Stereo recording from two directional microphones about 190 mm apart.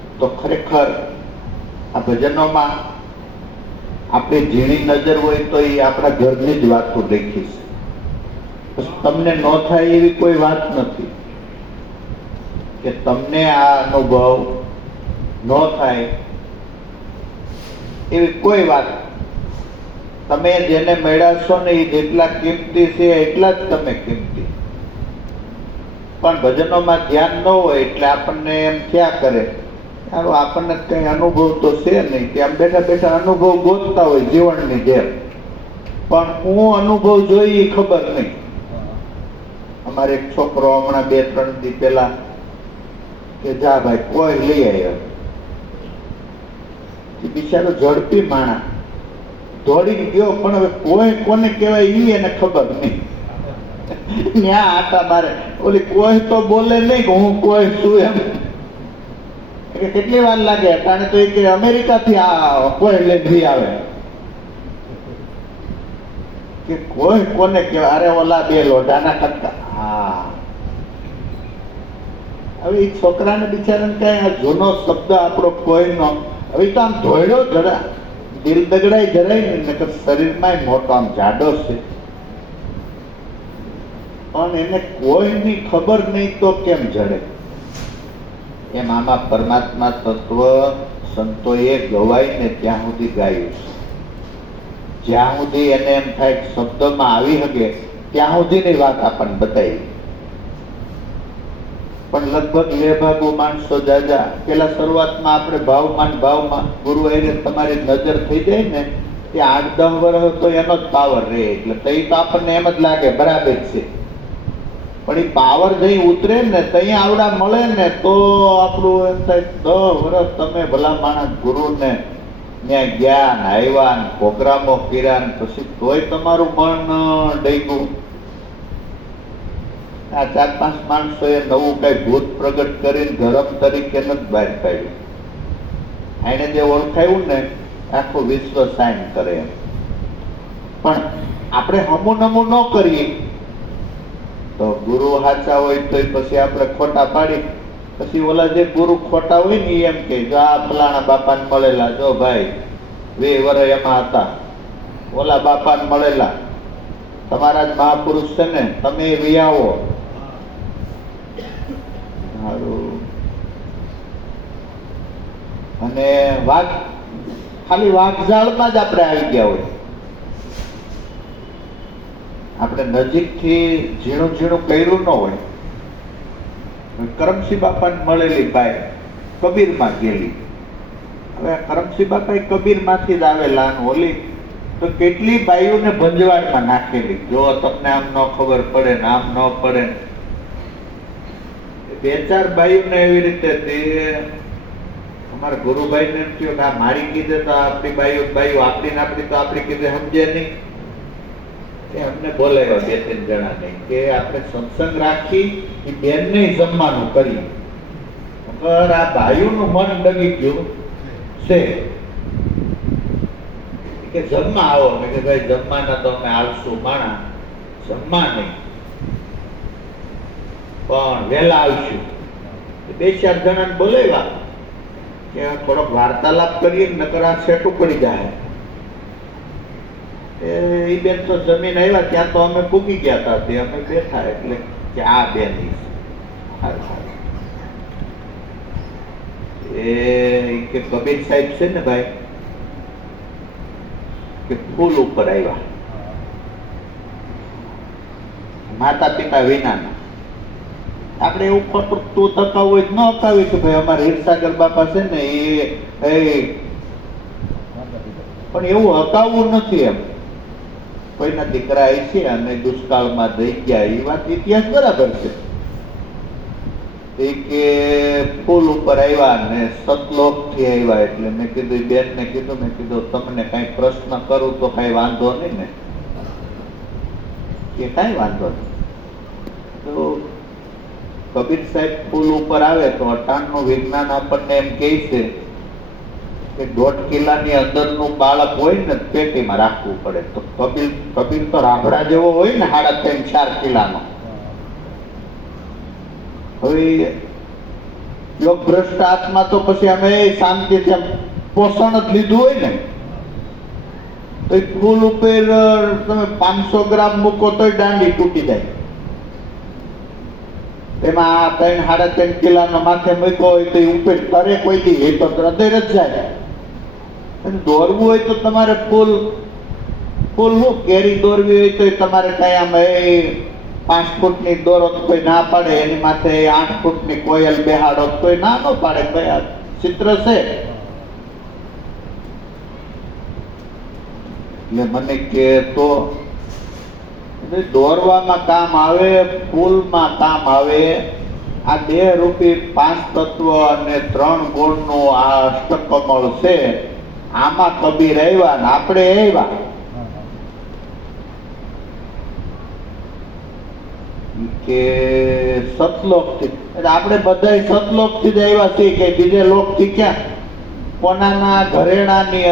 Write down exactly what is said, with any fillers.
તો ખરેખર આ ભજનોમાં આપણી ઝીણી નજર હોય તો એ આપણા ઘરની જ વાતો દેખી છે. તમને ન થાય એવી કોઈ વાત નથી કે તમને આ અનુભવ ન થાય એવી કોઈ વાત. તમે જેને મેળવશો ને એ જેટલા કિંમતી છે એટલા જ તમે કિંમતી. પણ ભજનોમાં ધ્યાન ન હોય એટલે આપણને એમ થયા કરે સારું આપણને કઈ અનુભવ તો છે નહીં, કે આમ બેઠા બેઠા અનુભવ ગોતતા હોય જીવનની જેમ, પણ હું અનુભવ જોઈ એ ખબર નહીં. અમારે એક છોકરો હમણાં બે ત્રણ દી પહેલા કે જા ભાઈ કોઈ લઈ આવ્યો, બિચારો ઝડપી માણા દોડી ગયો, પણ હવે કોઈ કોને કહેવાય ઈ એને ખબર નહીં. ત્યાં આટા મારે ઓલી કોઈ તો બોલે નહીં કે હું કોઈ છું એમ. કેટલી વાર લાગે કારણ તો એ અમેરિકા થી આ કોઈ લઈ આવે કે કોઈ કોને કહેવાય. અરે ઓલા બે લોઢાના કરતા હા. હવે એ છોકરાને બિચારાને કઈ જૂનો શબ્દ આપણો કોઈ નો હવે તો આમ ધોયડો જરા દિલ દગડાઈ જરાય ને શરીરમાં મોટો આમ જાડો છે, પણ એને કોઈની ખબર નહીં તો કેમ જડે. એમ આમાં પરમાત્મા તત્વ સંતોએ ગવાઈને ત્યાં સુધી ગાયું છે. જ્યાં સુધી એને એમ થાય શબ્દમાં આવી શકે ત્યાં સુધીની વાત આપણને બતાવી. પણ લગભગ લે ભાગુ માણસો જાજા પેલા શરૂઆતમાં આપણે ભાવમાં ભાવમાં ગુરુ એને તમારી નજર થઈ જાય ને ત્યાં આઠ દસ વર્ષ તો એનો જ પાવર રહે, એટલે તઈ તો આપણને એમ જ લાગે બરાબર છે. પણ એ પાવર જઈ ઉતરે ને તઈ આવડા મળે ને તો આપણું એમ થાય દસ વર્ષ તમે ભલા માણસ ગુરુને ત્યાં ગયા ને આવ્યા ને પ્રોગ્રામો કર્યા ને પછી તોય તમારું મન ડૈગું. આ ચાર પાંચ માણસો એ નવું કઈ ભૂત પ્રગટ કરીને ધર્મ તરીકે નથી બહાર પાડ્યું. એને જે ઓળખાયું ને આખું વિશ્વ સાઇન કરે. પણ આપણે હમું નમું ન કરીએ તો ગુરુ સાચા હોય તો પછી આપણે ખોટા પાડી પછી ઓલા જે ગુરુ ખોટા હોય ને એમ કે જો આ ફલાણા બાપાને મળેલા જો ભાઈ વે વર્ષ એમાં હતા, ઓલા બાપાને મળેલા તમારા જ મહાપુરુષ છે ને તમે વિયાવો. અને વાઘ ખાલી વાઘઝાડમાં જ આપણે આવી ગયા હોય. આપણે નજીકથી ઝીણું ઝીણું કર્યું ન હોય. કરમસિંહ બાપાને મળેલી ભાઈ કબીરમાં ગયેલી. હવે કરમસિંહ બાપા કબીરમાંથી જ આવેલા ઓલી તો કેટલી બાઈઓને ભંજવાડમાં નાખેલી. જો તમને આમ ન ખબર પડે ને આમ ન પડે બે ચાર બાઈઓને એવી રીતે અમારા ગુરુભાઈ ને એમ થયું કે આ મારી કીધે તો આપણી બાઈઓ બાઈઓ આપણી ને આપણી તો આપણી કીધે સમજે નહીં. એ અમને બોલાવ્યા બે ત્રણ જણા નહીં કે આપણે સત્સંગ રાખી એ બેન ને જમવાનું કરી. આ બાઈઓનું મન ડગી ગયું છે કે જમવા આવો. મેં કે ભાઈ જમવાના તો અમે આવશું માણા, જમવા નહીં પણ વહેલા આવશું. બે ચાર જણાને બોલાવ્યા કે થોડોક વાર્તાલાપ કરીએ, નકર આ સેટું પડી જાય. એ બેન તો જમીન આવ્યા ત્યાં તો અમે પૂગી ગયા હતા, તે અમે બેઠા એટલે કે આ બેન એ કે કબીર સાહેબ છે ને ભાઈ કે પુલ ઉપર આવ્યા, માતા પિતા વિનાના. આપણે એવું ખોટું તું તકાવ હોય ન અકાવી કે ભાઈ અમારા હીરસાગર બાપા છે ને એ પણ એવું હકાવવું નથી. એમ કોઈના દીકરા એ છે અને દુષ્કાળમાં દઈ ગયા એ વાત ઇતિહાસ બરાબર છે. એ કે પુલ ઉપર આવ્યા ને સતલોક થી આવ્યા એટલે મેં કીધું બેન ને કીધું મેં કીધું તમને કઈ પ્રશ્ન કરું તો કઈ વાંધો નહીં ને? કે કઈ વાંધો નહીં. તો કબીર સાહેબ પુલ ઉપર આવે તો અટાણનું વિજ્ઞાન આપણને એમ કહે છે કે દોઢ કિલ્લાની અંદરનું બાળક હોય ને પેટીમાં રાખવું પડે. તો કબીર કબીર તો રાબડા જેવો હોય ને સાડા ત્રણ ચાર કિલ્લાનો. હવે યોગ ભ્રષ્ટ આત્મા તો પછી અમે શાંતિથી પોષણ જ લીધું હોય ને. તો ફૂલ ઉપર તમે પાંચસો ગ્રામ મૂકો તો દાંડી તૂટી જાય. એમાં ત્રણ સાડા ત્રણ કિલ્લાનો માથે મૂક્યો હોય તો એ ઉપર તરે કોઈ દી એ તો હૃદય જ જાય. દોરવું હોય તો તમારે ફૂલ ફૂલ શું કેરી દોરવી હોય તો તમારે કઈ આમ પાંચ ફૂટની દોરો કોઈ ના પાડે, એની માથે આઠ ફૂટની કોયલ બેહાડો કોઈ ના ન પાડે. કયા ચિત્ર છે એટલે મને કે તો દોરવામાં કામ આવે, ફૂલમાં કામ આવે. આ બે રૂપી પાંચ તત્વ અને ત્રણ ગુણ નું આ અષ્ટકમળ છે. આમાં કબીર આવ્યા ને આપણે આવ્યા. કે સતલોક થી આપણે બધા સતલોક થી જ આવ્યા છીએ કે બીજે લોક થી ક્યાં? કોનાના ઘરેણા ની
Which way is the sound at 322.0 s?
20° left (ahead or behind).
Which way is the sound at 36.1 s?
20° left (ahead or behind).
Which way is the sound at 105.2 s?
20° left (ahead or behind).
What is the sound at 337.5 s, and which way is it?
A man's voice, 20° left (ahead or behind).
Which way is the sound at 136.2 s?
20° left (ahead or behind).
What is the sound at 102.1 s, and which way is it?
A man's voice, 25° left (ahead or behind).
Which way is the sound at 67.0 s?
25° left (ahead or behind).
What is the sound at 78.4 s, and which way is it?
A man's voice, 20° left (ahead or behind).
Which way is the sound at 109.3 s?
20° left (ahead or behind).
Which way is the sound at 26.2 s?
20° left (ahead or behind).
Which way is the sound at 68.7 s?
20° left (ahead or behind).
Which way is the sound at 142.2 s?
20° left (ahead or behind).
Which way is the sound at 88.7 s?
25° left (ahead or behind).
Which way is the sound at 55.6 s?
20° left (ahead or behind).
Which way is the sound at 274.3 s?
20° left (ahead or behind).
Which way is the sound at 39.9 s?
20° left (ahead or behind).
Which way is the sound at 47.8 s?
25° left (ahead or behind).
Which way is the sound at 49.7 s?
25° left (ahead or behind).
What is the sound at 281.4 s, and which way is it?
A man's voice, 20° left (ahead or behind).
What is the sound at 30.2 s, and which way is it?
A man's voice, 20° left (ahead or behind).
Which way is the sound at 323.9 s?
20° left (ahead or behind).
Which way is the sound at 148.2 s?
20° left (ahead or behind).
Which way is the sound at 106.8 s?
20° left (ahead or behind).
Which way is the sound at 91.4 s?
25° left (ahead or behind).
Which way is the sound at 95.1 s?
25° left (ahead or behind).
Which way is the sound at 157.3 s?
20° left (ahead or behind).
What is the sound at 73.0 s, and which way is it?
A man's voice, 20° left (ahead or behind).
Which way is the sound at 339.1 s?
20° left (ahead or behind).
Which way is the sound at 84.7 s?
25° left (ahead or behind).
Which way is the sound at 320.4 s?
20° left (ahead or behind).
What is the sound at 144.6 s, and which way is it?
A man's voice, 20° left (ahead or behind).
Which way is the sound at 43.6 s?
20° left (ahead or behind).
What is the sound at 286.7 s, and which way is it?
A man's voice, 20° left (ahead or behind).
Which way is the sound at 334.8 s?
20° left (ahead or behind).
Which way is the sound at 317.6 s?
20° left (ahead or behind).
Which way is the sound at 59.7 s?
25° left (ahead or behind).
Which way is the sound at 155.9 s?
20° left (ahead or behind).